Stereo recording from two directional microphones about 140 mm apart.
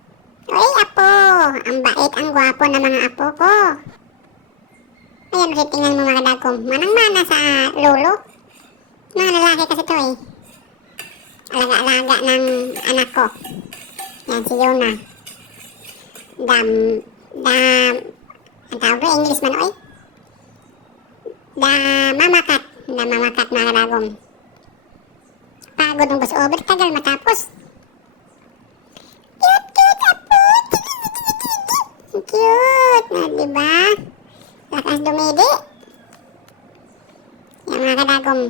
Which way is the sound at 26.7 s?
75° left (ahead or behind).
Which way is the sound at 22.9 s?
60° left (ahead or behind).